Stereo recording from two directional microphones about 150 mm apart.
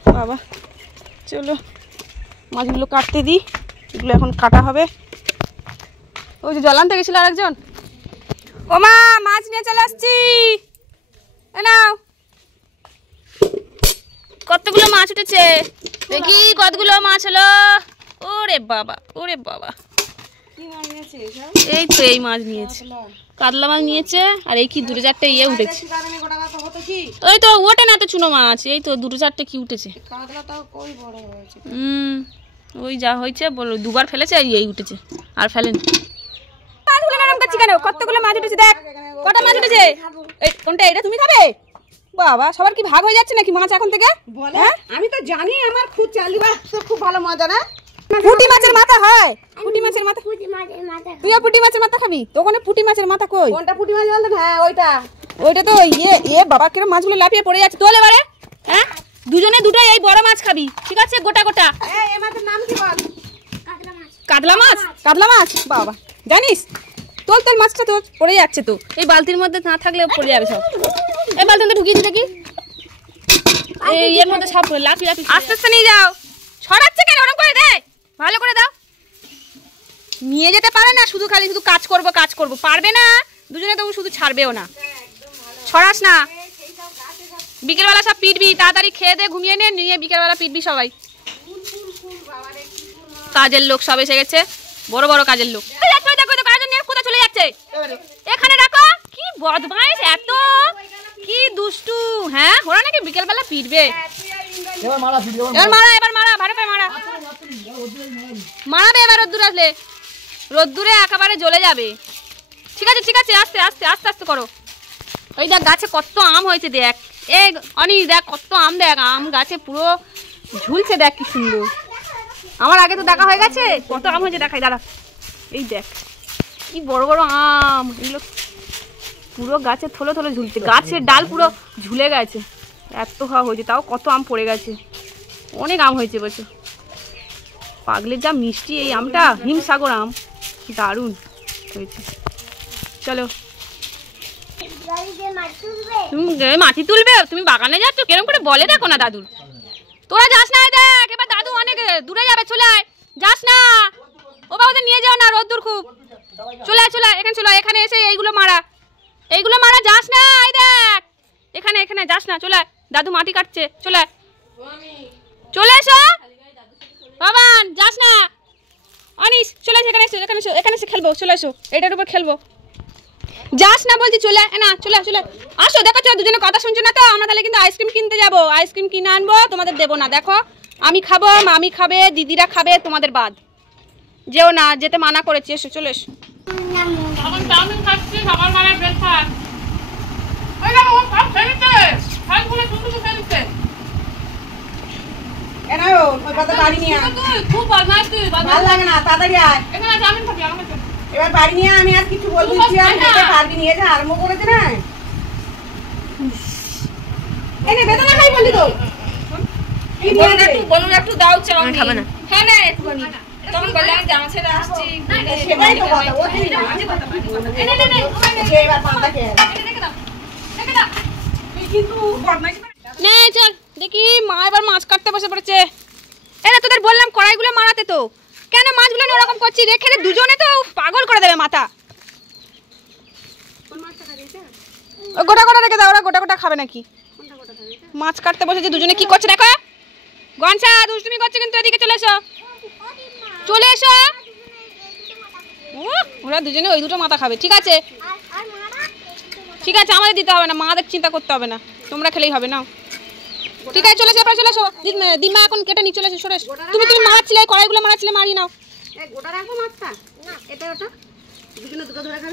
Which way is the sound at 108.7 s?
25° right (ahead or behind).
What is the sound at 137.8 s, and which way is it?
Speech, 5° right (ahead or behind).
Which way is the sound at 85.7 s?
15° right (ahead or behind).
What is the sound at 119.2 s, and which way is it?
Speech, 15° right (ahead or behind).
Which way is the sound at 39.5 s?
45° right (ahead or behind).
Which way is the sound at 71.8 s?
25° right (ahead or behind).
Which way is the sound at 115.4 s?
35° right (ahead or behind).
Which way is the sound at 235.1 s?
25° right (ahead or behind).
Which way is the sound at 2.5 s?
20° right (ahead or behind).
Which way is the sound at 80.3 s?
20° right (ahead or behind).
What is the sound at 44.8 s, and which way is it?
Speech, 70° right (ahead or behind).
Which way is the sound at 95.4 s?
5° right (ahead or behind).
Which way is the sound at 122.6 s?
15° right (ahead or behind).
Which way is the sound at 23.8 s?
45° right (ahead or behind).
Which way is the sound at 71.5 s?
45° right (ahead or behind).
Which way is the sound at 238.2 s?
10° right (ahead or behind).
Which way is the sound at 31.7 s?
15° right (ahead or behind).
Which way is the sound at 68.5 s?
80° right.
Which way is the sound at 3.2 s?
15° right (ahead or behind).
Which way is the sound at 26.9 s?
65° right (ahead or behind).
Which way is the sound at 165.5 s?
15° right (ahead or behind).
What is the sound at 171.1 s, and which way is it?
Speech, 75° right (ahead or behind).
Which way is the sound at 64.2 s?
55° right (ahead or behind).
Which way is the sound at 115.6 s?
15° right (ahead or behind).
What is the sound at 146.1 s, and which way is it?
A woman's voice, 15° right (ahead or behind).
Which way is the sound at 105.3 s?
25° right (ahead or behind).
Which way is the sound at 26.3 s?
65° right (ahead or behind).